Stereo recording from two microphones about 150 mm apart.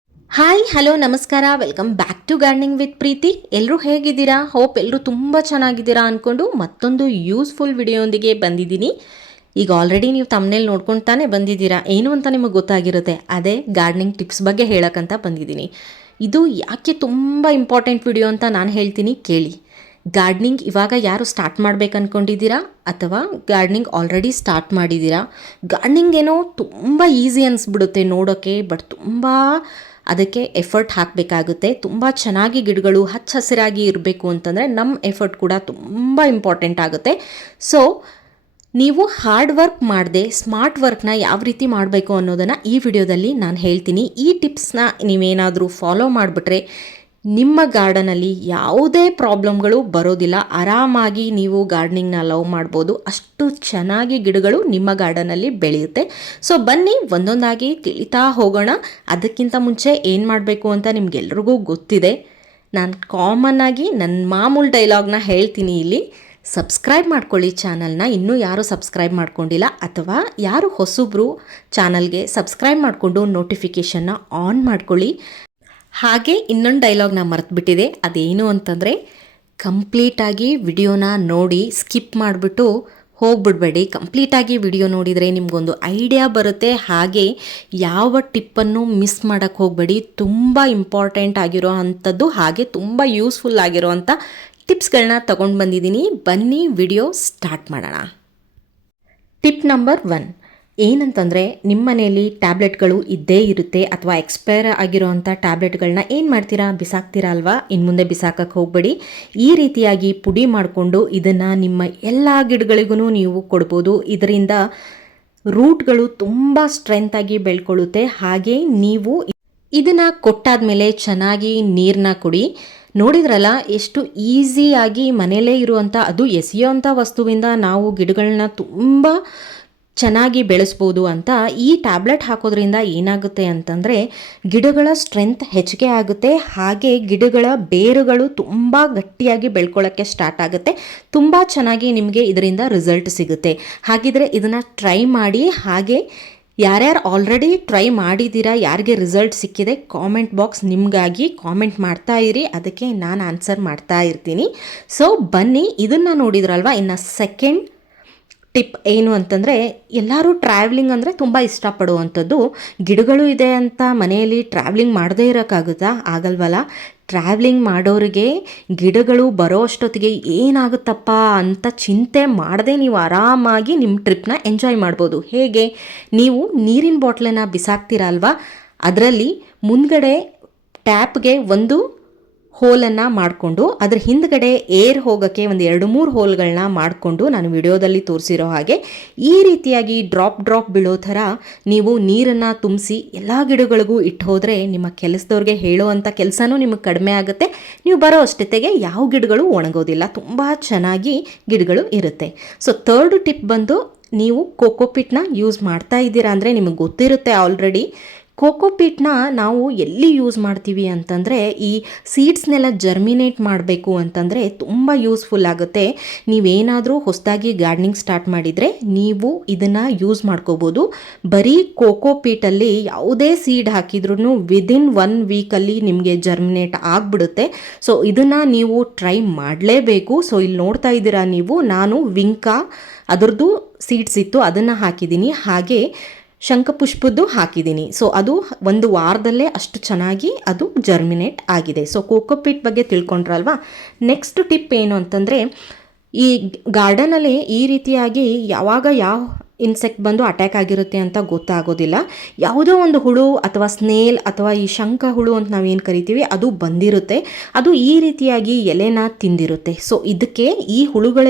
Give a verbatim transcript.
Hi hello ನಮಸ್ಕಾರ, welcome back to gardening with ಪ್ರೀತಿ. ಎಲ್ಲರೂ ಹೇಗಿದ್ದೀರಾ? ಹೋಪ್ ಎಲ್ಲರೂ ತುಂಬ ಚೆನ್ನಾಗಿದ್ದೀರಾ ಅಂದ್ಕೊಂಡು ಮತ್ತೊಂದು ಯೂಸ್ಫುಲ್ ವಿಡಿಯೋಂದಿಗೆ ಬಂದಿದ್ದೀನಿ. ಈಗ ಆಲ್ರೆಡಿ ನೀವು ತಮ್ಮನೇಲಿ ನೋಡ್ಕೊಂಡು ತಾನೇ ಬಂದಿದ್ದೀರಾ, ಏನು ಅಂತ ನಿಮಗೆ ಗೊತ್ತಾಗಿರುತ್ತೆ. ಅದೇ ಗಾರ್ಡನಿಂಗ್ ಟಿಪ್ಸ್ ಬಗ್ಗೆ ಹೇಳೋಕ್ಕಂತ ಬಂದಿದ್ದೀನಿ. ಇದು ಯಾಕೆ ತುಂಬ ಇಂಪಾರ್ಟೆಂಟ್ ವಿಡಿಯೋ ಅಂತ ನಾನು ಹೇಳ್ತೀನಿ, ಕೇಳಿ. ಗಾರ್ಡನಿಂಗ್ ಇವಾಗ ಯಾರು ಸ್ಟಾರ್ಟ್ ಮಾಡಬೇಕು ಅಂದ್ಕೊಂಡಿದ್ದೀರಾ ಅಥವಾ ಗಾರ್ಡನಿಂಗ್ ಆಲ್ರೆಡಿ ಸ್ಟಾರ್ಟ್ ಮಾಡಿದ್ದೀರಾ? ಗಾರ್ಡನಿಂಗ್ ಏನೋ ತುಂಬ ಈಸಿ ಅನಿಸ್ಬಿಡುತ್ತೆ ನೋಡೋಕ್ಕೆ, ಬಟ್ ತುಂಬ ಅದಕ್ಕೆ ಎಫರ್ಟ್ ಹಾಕಬೇಕಾಗುತ್ತೆ. ತುಂಬ ಚೆನ್ನಾಗಿ ಗಿಡಗಳು ಹಚ್ಚ ಹಸಿರಾಗಿ ಇರಬೇಕು ಅಂತಂದರೆ ನಮ್ಮ ಎಫರ್ಟ್ ಕೂಡ ತುಂಬ ಇಂಪಾರ್ಟೆಂಟ್ ಆಗುತ್ತೆ. ಸೊ ನೀವು ಹಾರ್ಡ್ ವರ್ಕ್ ಮಾಡದೆ ಸ್ಮಾರ್ಟ್ ವರ್ಕ್ನ ಯಾವ ರೀತಿ ಮಾಡಬೇಕು ಅನ್ನೋದನ್ನು ಈ ವಿಡಿಯೋದಲ್ಲಿ ನಾನು ಹೇಳ್ತೀನಿ. ಈ ಟಿಪ್ಸ್ನ ನೀವೇನಾದರೂ ಫಾಲೋ ಮಾಡಿಬಿಟ್ರೆ ನಿಮ್ಮ ಗಾರ್ಡನಲ್ಲಿ ಯಾವುದೇ ಪ್ರಾಬ್ಲಮ್ಗಳು ಬರೋದಿಲ್ಲ. ಆರಾಮಾಗಿ ನೀವು ಗಾರ್ಡನಿಂಗ್ನ ಲವ್ ಮಾಡ್ಬೋದು. ಅಷ್ಟು ಚೆನ್ನಾಗಿ ಗಿಡಗಳು ನಿಮ್ಮ ಗಾರ್ಡನಲ್ಲಿ ಬೆಳೆಯುತ್ತೆ. ಸೊ ಬನ್ನಿ ಒಂದೊಂದಾಗಿ ತಿಳಿತಾ ಹೋಗೋಣ. ಅದಕ್ಕಿಂತ ಮುಂಚೆ ಏನು ಮಾಡಬೇಕು ಅಂತ ನಿಮಗೆಲ್ರಿಗೂ ಗೊತ್ತಿದೆ. ನಾನು ಕಾಮನ್ ಆಗಿ ನನ್ನ ಮಾಮೂಲು ಡೈಲಾಗ್ನ ಹೇಳ್ತೀನಿ ಇಲ್ಲಿ. ಸಬ್ಸ್ಕ್ರೈಬ್ ಮಾಡ್ಕೊಳ್ಳಿ ಚಾನಲ್ನ, ಇನ್ನೂ ಯಾರೂ ಸಬ್ಸ್ಕ್ರೈಬ್ ಮಾಡ್ಕೊಂಡಿಲ್ಲ, ಅಥವಾ ಯಾರು ಹೊಸಬ್ರು ಚಾನಲ್ಗೆ ಸಬ್ಸ್ಕ್ರೈಬ್ ಮಾಡಿಕೊಂಡು ನೋಟಿಫಿಕೇಷನ್ನ ಆನ್ ಮಾಡ್ಕೊಳ್ಳಿ. ಹಾಗೆ ಇನ್ನೊಂದು ಡೈಲಾಗ್ನ ಮರೆತುಬಿಟ್ಟಿದೆ, ಅದೇನು ಅಂತಂದರೆ ಕಂಪ್ಲೀಟಾಗಿ ವಿಡಿಯೋನ ನೋಡಿ ಸ್ಕಿಪ್ ಮಾಡಿಬಿಟ್ಟು ಹೋಗ್ಬಿಡ್ಬೇಡಿ. ಕಂಪ್ಲೀಟಾಗಿ ವಿಡಿಯೋ ನೋಡಿದರೆ ನಿಮಗೊಂದು ಐಡಿಯಾ ಬರುತ್ತೆ. ಹಾಗೆ ಯಾವ ಟಿಪ್ಪನ್ನು ಮಿಸ್ ಮಾಡೋಕ್ಕೆ ಹೋಗಬೇಡಿ. ತುಂಬ ಇಂಪಾರ್ಟೆಂಟ್ ಆಗಿರೋ ಅಂಥದ್ದು, ಹಾಗೆ ತುಂಬ ಯೂಸ್ಫುಲ್ ಆಗಿರೋ ಅಂಥ ಟಿಪ್ಸ್ಗಳನ್ನ ತಗೊಂಡು ಬಂದಿದ್ದೀನಿ. ಬನ್ನಿ ವಿಡಿಯೋ ಸ್ಟಾರ್ಟ್ ಮಾಡೋಣ. ಟಿಪ್ ನಂಬರ್ ಒನ್ ಏನಂತಂದರೆ, ನಿಮ್ಮ ಮನೆಯಲ್ಲಿ ಟ್ಯಾಬ್ಲೆಟ್ಗಳು ಇದ್ದೇ ಇರುತ್ತೆ, ಅಥವಾ ಎಕ್ಸ್ಪೈರ್ ಆಗಿರೋವಂಥ ಟ್ಯಾಬ್ಲೆಟ್ಗಳನ್ನ ಏನು ಮಾಡ್ತೀರಾ, ಬಿಸಾಕ್ತೀರಾ ಅಲ್ವಾ? ಇನ್ನು ಮುಂದೆ ಬಿಸಾಕಕ್ಕೆ ಹೋಗಬೇಡಿ. ಈ ರೀತಿಯಾಗಿ ಪುಡಿ ಮಾಡಿಕೊಂಡು ಇದನ್ನು ನಿಮ್ಮ ಎಲ್ಲ ಗಿಡಗಳಿಗೂ ನೀವು ಕೊಡ್ಬೋದು. ಇದರಿಂದ ರೂಟ್ಗಳು ತುಂಬ ಸ್ಟ್ರೆಂತಾಗಿ ಬೆಳ್ಕೊಳ್ಳುತ್ತೆ. ಹಾಗೆ ನೀವು ಇದನ್ನು ಕೊಟ್ಟಾದಮೇಲೆ ಚೆನ್ನಾಗಿ ನೀರನ್ನ ಕೊಡಿ. ನೋಡಿದ್ರಲ್ಲ ಎಷ್ಟು ಈಸಿಯಾಗಿ ಮನೆಯಲ್ಲೇ ಇರುವಂಥ, ಅದು ಎಸೆಯೋವಂಥ ವಸ್ತುವಿಂದ ನಾವು ಗಿಡಗಳನ್ನ ತುಂಬ ಚೆನ್ನಾಗಿ ಬೆಳೆಸ್ಬೋದು ಅಂತ. ಈ ಟ್ಯಾಬ್ಲೆಟ್ ಹಾಕೋದ್ರಿಂದ ಏನಾಗುತ್ತೆ ಅಂತಂದರೆ ಗಿಡಗಳ ಸ್ಟ್ರೆಂತ್ ಹೆಚ್ಚಿಗೆ ಆಗುತ್ತೆ. ಹಾಗೆ ಗಿಡಗಳ ಬೇರುಗಳು ತುಂಬ ಗಟ್ಟಿಯಾಗಿ ಬೆಳ್ಕೊಳ್ಳೋಕ್ಕೆ ಸ್ಟಾರ್ಟ್ ಆಗುತ್ತೆ. ತುಂಬ ಚೆನ್ನಾಗಿ ನಿಮಗೆ ಇದರಿಂದ ರಿಸಲ್ಟ್ ಸಿಗುತ್ತೆ. ಹಾಗಿದ್ರೆ ಇದನ್ನು ಟ್ರೈ ಮಾಡಿ. ಹಾಗೆ ಯಾರ್ಯಾರು ಆಲ್ರೆಡಿ ಟ್ರೈ ಮಾಡಿದ್ದೀರಾ, ಯಾರಿಗೆ ರಿಸಲ್ಟ್ ಸಿಕ್ಕಿದೆ, ಕಾಮೆಂಟ್ ಬಾಕ್ಸ್ ನಿಮಗಾಗಿ ಕಾಮೆಂಟ್ ಮಾಡ್ತಾ ಇರಿ, ಅದಕ್ಕೆ ನಾನು ಆನ್ಸರ್ ಮಾಡ್ತಾ ಇರ್ತೀನಿ. ಸೊ ಬನ್ನಿ, ಇದನ್ನು ನೋಡಿದ್ರಲ್ವ. ಇನ್ನು ಸೆಕೆಂಡ್ ಟಿಪ್ ಏನು ಅಂತಂದರೆ, ಎಲ್ಲರೂ ಟ್ರಾವೆಲಿಂಗ್ ಅಂದರೆ ತುಂಬ ಇಷ್ಟಪಡುವಂಥದ್ದು. ಗಿಡಗಳು ಇದೆ ಅಂತ ಮನೆಯಲ್ಲಿ ಟ್ರಾವೆಲಿಂಗ್ ಮಾಡದೇ ಇರೋಕ್ಕಾಗುತ್ತಾ? ಆಗಲ್ವಲ್ಲ. ಟ್ರಾವೆಲಿಂಗ್ ಮಾಡೋರಿಗೆ ಗಿಡಗಳು ಬರೋ ಅಷ್ಟೊತ್ತಿಗೆ ಏನಾಗುತ್ತಪ್ಪ ಅಂತ ಚಿಂತೆ ಮಾಡದೆ ನೀವು ಆರಾಮಾಗಿ ನಿಮ್ಮ ಟ್ರಿಪ್ನ ಎಂಜಾಯ್ ಮಾಡ್ಬೋದು. ಹೇಗೆ? ನೀವು ನೀರಿನ ಬಾಟ್ಲನ್ನ ಬಿಸಾಕ್ತೀರ ಅಲ್ವಾ, ಅದರಲ್ಲಿ ಮುಂದ್ಗಡೆ ಟ್ಯಾಪ್ಗೆ ಒಂದು ಹೋಲನ್ನು ಮಾಡಿಕೊಂಡು ಅದ್ರ ಹಿಂದ್ಗಡೆ ಏರ್ ಹೋಗೋಕ್ಕೆ ಒಂದು ಎರಡು ಮೂರು ಹೋಲ್ಗಳನ್ನ ಮಾಡಿಕೊಂಡು, ನಾನು ವಿಡಿಯೋದಲ್ಲಿ ತೋರಿಸಿರೋ ಹಾಗೆ ಈ ರೀತಿಯಾಗಿ ಡ್ರಾಪ್ ಡ್ರಾಪ್ ಬೀಳೋ ಥರ ನೀವು ನೀರನ್ನು ತುಂಬಿಸಿ ಎಲ್ಲ ಗಿಡಗಳಿಗೂ ಇಟ್ಟು ಹೋದರೆ ನಿಮ್ಮ ಕೆಲಸದವ್ರಿಗೆ ಹೇಳೋವಂಥ ಕೆಲಸನೂ ನಿಮಗೆ ಕಡಿಮೆ ಆಗುತ್ತೆ. ನೀವು ಬರೋ ಅಷ್ಟೊತ್ತಿಗೆ ಯಾವ ಗಿಡಗಳು ಒಣಗೋದಿಲ್ಲ, ತುಂಬ ಚೆನ್ನಾಗಿ ಗಿಡಗಳು ಇರುತ್ತೆ. ಸೊ ಥರ್ಡ್ ಟಿಪ್ ಬಂದು, ನೀವು ಕೋಕೋಪಿಟ್ನ ಯೂಸ್ ಮಾಡ್ತಾ ಇದ್ದೀರಾ ಅಂದರೆ ನಿಮಗೆ ಗೊತ್ತಿರುತ್ತೆ ಆಲ್ರೆಡಿ. ಕೋಕೋಪಿಟ್ನ ನಾವು ಎಲ್ಲಿ ಯೂಸ್ ಮಾಡ್ತೀವಿ ಅಂತಂದರೆ, ಈ ಸೀಡ್ಸ್ನೆಲ್ಲ ಜರ್ಮಿನೇಟ್ ಮಾಡಬೇಕು ಅಂತಂದರೆ ತುಂಬ ಯೂಸ್ಫುಲ್ ಆಗುತ್ತೆ. ನೀವೇನಾದರೂ ಹೊಸದಾಗಿ ಗಾರ್ಡನಿಂಗ್ ಸ್ಟಾರ್ಟ್ ಮಾಡಿದರೆ ನೀವು ಇದನ್ನು ಯೂಸ್ ಮಾಡ್ಕೋಬೋದು. ಬರೀ ಕೋಕೋಪಿಟಲ್ಲಿ ಯಾವುದೇ ಸೀಡ್ ಹಾಕಿದ್ರೂ ವಿದಿನ್ ಒನ್ ವೀಕಲ್ಲಿ ನಿಮಗೆ ಜರ್ಮಿನೇಟ್ ಆಗಿಬಿಡುತ್ತೆ. ಸೊ ಇದನ್ನು ನೀವು ಟ್ರೈ ಮಾಡಲೇಬೇಕು. ಸೊ ಇಲ್ಲಿ ನೋಡ್ತಾ ಇದ್ದೀರಾ ನೀವು, ನಾನು ವಿಂಕಾ ಅದರದ್ದು ಸೀಡ್ಸ್ ಇತ್ತು, ಅದನ್ನು ಹಾಕಿದ್ದೀನಿ. ಹಾಗೆ ಶಂಖಪುಷ್ಪದ್ದು ಹಾಕಿದ್ದೀನಿ. ಸೊ ಅದು ಒಂದು ವಾರದಲ್ಲೇ ಅಷ್ಟು ಚೆನ್ನಾಗಿ ಅದು ಜರ್ಮಿನೇಟ್ ಆಗಿದೆ. ಸೊ ಕೋಕೋಪಿಟ್ ಬಗ್ಗೆ ತಿಳ್ಕೊಂಡ್ರಲ್ವಾ. ನೆಕ್ಸ್ಟ್ ಟಿಪ್ ಏನು ಅಂತಂದರೆ, ಈ ಗಾರ್ಡನಲ್ಲಿ ಈ ರೀತಿಯಾಗಿ ಯಾವಾಗ ಯಾವ ಇನ್ಸೆಕ್ಟ್ ಬಂದು ಅಟ್ಯಾಕ್ ಆಗಿರುತ್ತೆ ಅಂತ ಗೊತ್ತಾಗೋದಿಲ್ಲ. ಯಾವುದೋ ಒಂದು ಹುಳು ಅಥವಾ ಸ್ನೇಲ್ ಅಥವಾ ಈ ಶಂಖ ಹುಳು ಅಂತ ನಾವೇನು ಕರಿತೀವಿ, ಅದು ಬಂದಿರುತ್ತೆ. ಅದು ಈ ರೀತಿಯಾಗಿ ಎಲೆನ ತಿಂದಿರುತ್ತೆ. ಸೊ ಇದಕ್ಕೆ ಈ ಹುಳುಗಳ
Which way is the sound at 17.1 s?
15° right (ahead or behind).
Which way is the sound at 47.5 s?
25° right (ahead or behind).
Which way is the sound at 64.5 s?
25° right (ahead or behind).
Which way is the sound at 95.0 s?
20° right (ahead or behind).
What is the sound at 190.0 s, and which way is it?
Speech, 25° right (ahead or behind).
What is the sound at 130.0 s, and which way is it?
Speech, 35° right (ahead or behind).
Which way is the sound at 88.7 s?
15° right (ahead or behind).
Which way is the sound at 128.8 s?
20° right (ahead or behind).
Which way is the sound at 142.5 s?
25° right (ahead or behind).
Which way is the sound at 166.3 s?
25° right (ahead or behind).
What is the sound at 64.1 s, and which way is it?
Speech, 15° right (ahead or behind).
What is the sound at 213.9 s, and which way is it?
Speech, 25° right (ahead or behind).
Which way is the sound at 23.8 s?
25° right (ahead or behind).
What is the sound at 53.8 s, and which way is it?
A woman's voice, 25° right (ahead or behind).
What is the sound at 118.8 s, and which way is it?
Speech, 30° right (ahead or behind).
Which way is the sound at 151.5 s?
20° right (ahead or behind).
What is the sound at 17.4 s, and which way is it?
A woman's voice, 25° right (ahead or behind).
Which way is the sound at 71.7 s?
25° right (ahead or behind).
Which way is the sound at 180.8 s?
30° right (ahead or behind).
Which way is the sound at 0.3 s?
30° right (ahead or behind).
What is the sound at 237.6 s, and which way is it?
Speech, 25° right (ahead or behind).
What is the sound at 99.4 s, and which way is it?
Speech, 30° right (ahead or behind).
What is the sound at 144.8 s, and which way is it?
A woman's voice, 30° right (ahead or behind).